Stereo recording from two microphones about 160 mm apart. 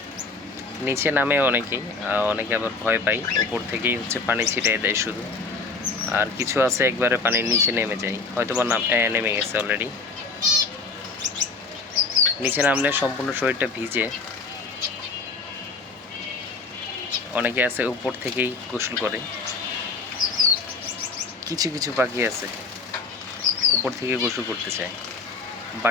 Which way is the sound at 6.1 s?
20° right (ahead or behind).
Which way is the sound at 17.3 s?
10° right (ahead or behind).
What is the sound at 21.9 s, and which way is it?
Speech, 10° right (ahead or behind).